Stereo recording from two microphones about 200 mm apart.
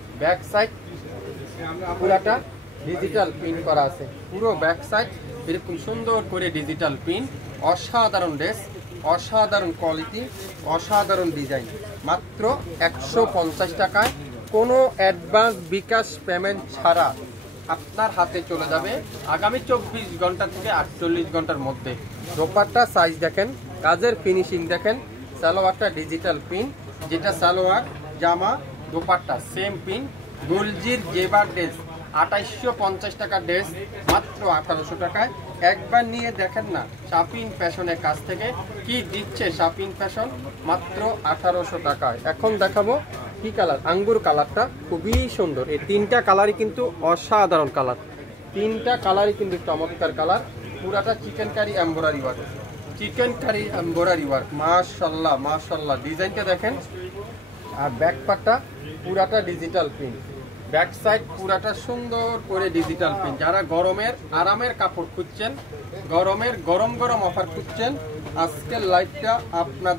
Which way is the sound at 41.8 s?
15° right (ahead or behind).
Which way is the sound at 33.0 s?
20° right (ahead or behind).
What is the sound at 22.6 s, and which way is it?
Speech, 15° right (ahead or behind).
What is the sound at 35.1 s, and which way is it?
Speech, 15° right (ahead or behind).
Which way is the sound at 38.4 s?
20° right (ahead or behind).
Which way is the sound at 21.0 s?
20° right (ahead or behind).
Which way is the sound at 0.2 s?
15° right (ahead or behind).